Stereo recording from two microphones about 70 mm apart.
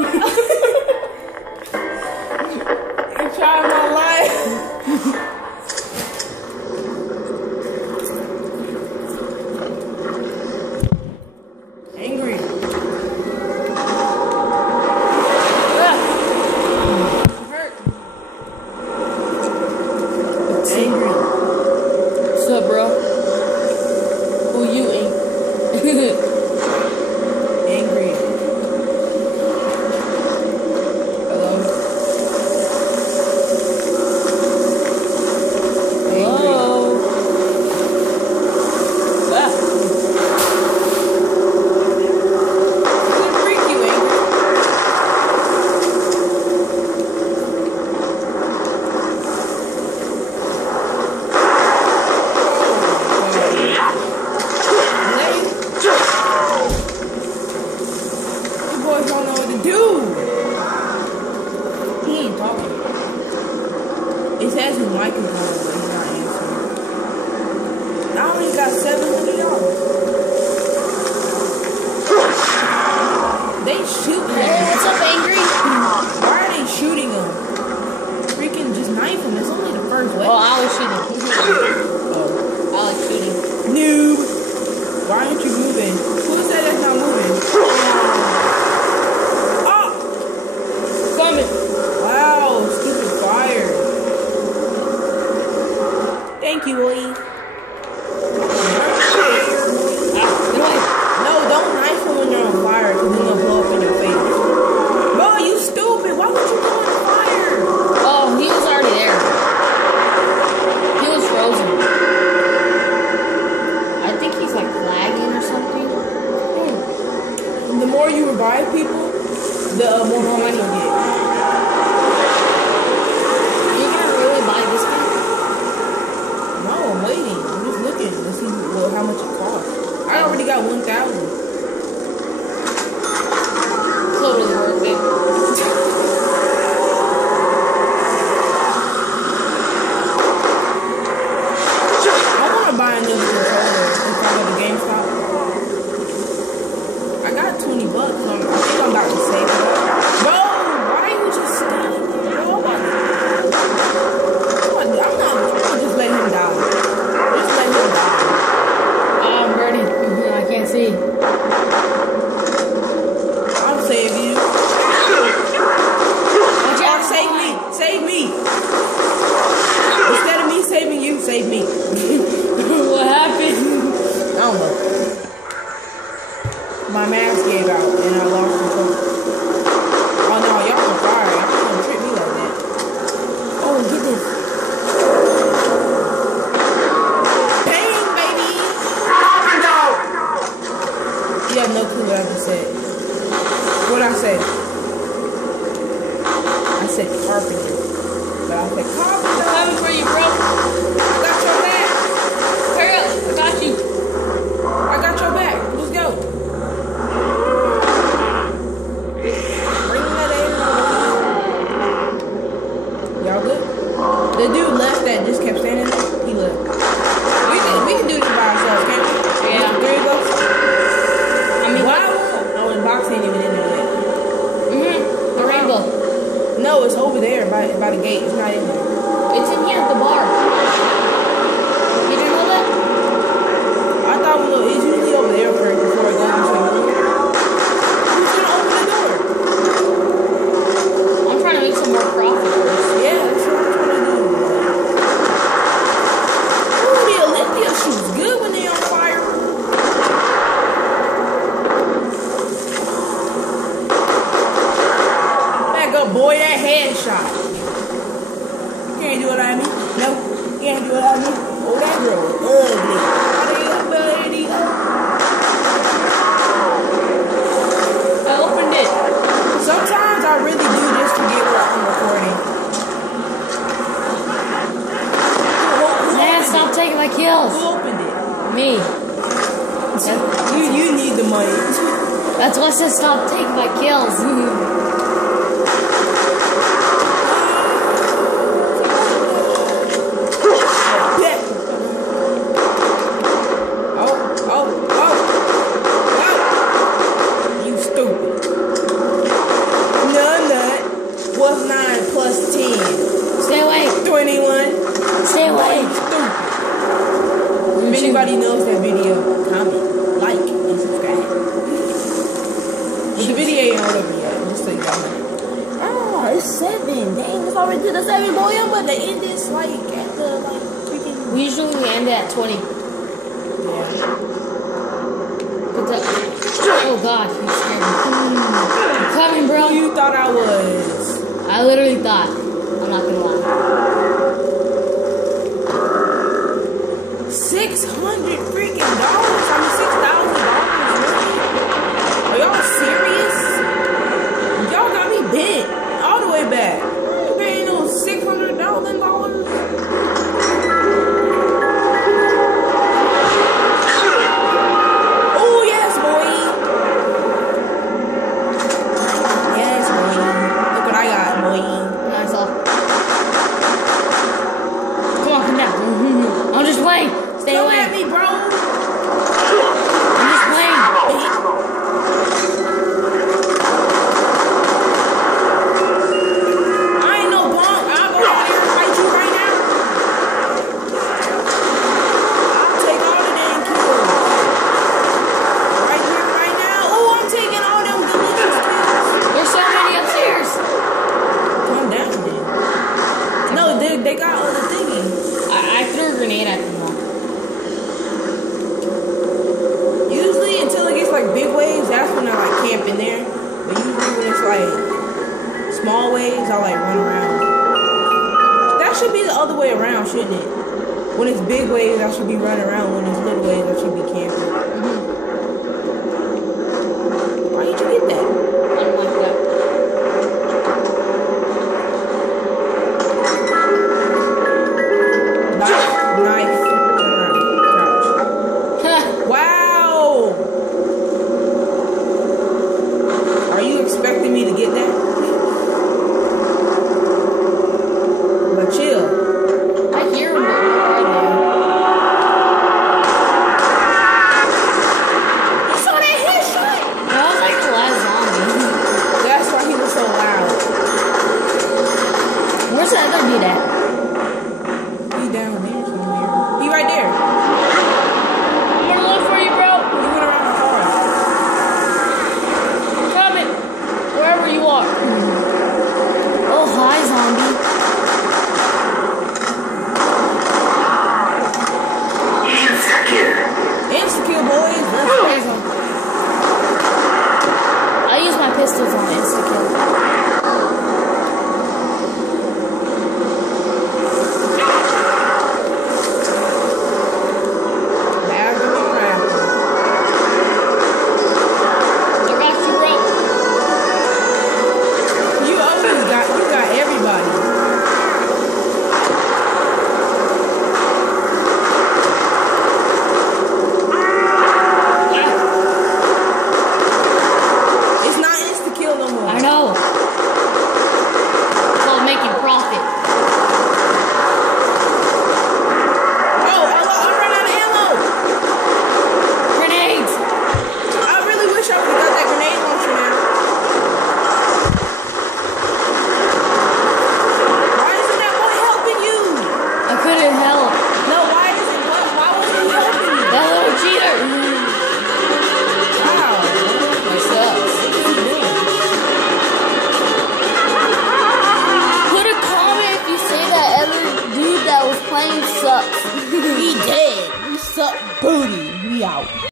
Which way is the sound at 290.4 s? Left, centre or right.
Left.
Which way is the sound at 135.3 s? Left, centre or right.
Left.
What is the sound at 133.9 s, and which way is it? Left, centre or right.
Music, left.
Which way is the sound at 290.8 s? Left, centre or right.
Left.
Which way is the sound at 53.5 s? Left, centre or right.
Left.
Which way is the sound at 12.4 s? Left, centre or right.
Left.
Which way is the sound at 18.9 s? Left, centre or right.
Left.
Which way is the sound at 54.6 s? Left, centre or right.
Left.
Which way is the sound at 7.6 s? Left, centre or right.
Left.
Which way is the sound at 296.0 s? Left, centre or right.
Left.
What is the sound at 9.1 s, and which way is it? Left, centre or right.
Vehicle, left.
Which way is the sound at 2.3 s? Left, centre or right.
Left.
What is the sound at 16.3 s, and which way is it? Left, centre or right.
Vehicle, left.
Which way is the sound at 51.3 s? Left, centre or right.
Left.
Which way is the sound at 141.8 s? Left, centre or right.
Left.